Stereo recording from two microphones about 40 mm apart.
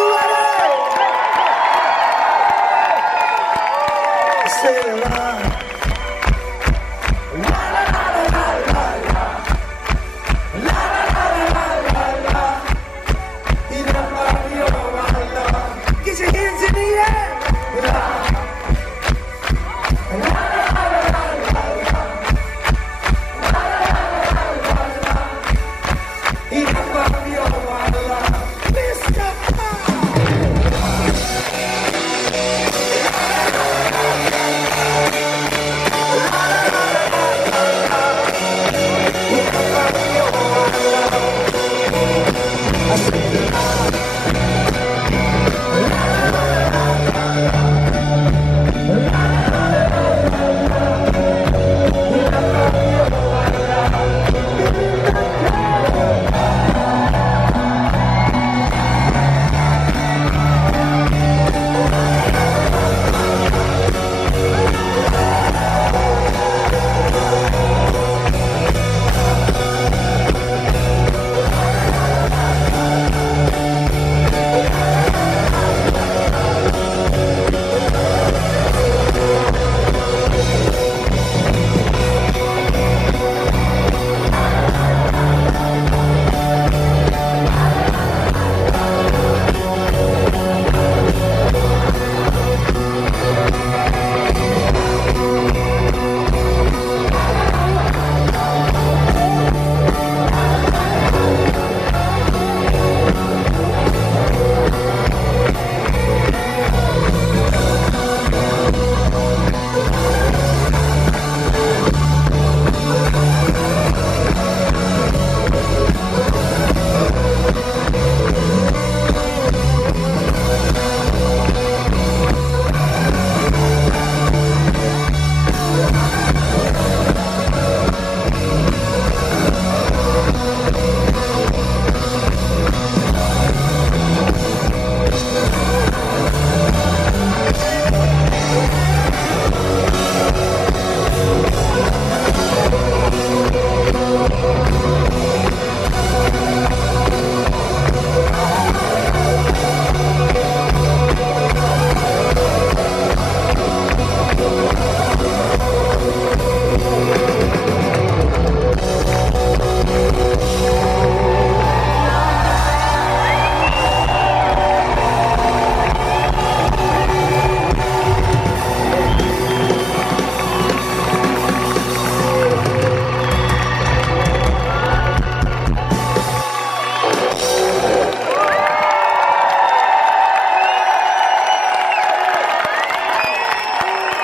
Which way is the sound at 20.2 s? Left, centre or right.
Centre.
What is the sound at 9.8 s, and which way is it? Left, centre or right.
Crowd, centre.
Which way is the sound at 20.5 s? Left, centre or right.
Centre.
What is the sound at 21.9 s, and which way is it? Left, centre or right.
Music, centre.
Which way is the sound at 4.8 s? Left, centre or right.
Centre.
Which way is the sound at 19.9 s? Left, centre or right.
Centre.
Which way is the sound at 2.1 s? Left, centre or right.
Centre.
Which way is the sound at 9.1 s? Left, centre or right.
Centre.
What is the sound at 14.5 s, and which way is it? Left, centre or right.
Music, centre.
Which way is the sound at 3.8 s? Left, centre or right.
Left.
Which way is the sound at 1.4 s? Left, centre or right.
Centre.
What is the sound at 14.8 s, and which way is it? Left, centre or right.
Music, centre.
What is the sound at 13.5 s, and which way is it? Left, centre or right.
Music, centre.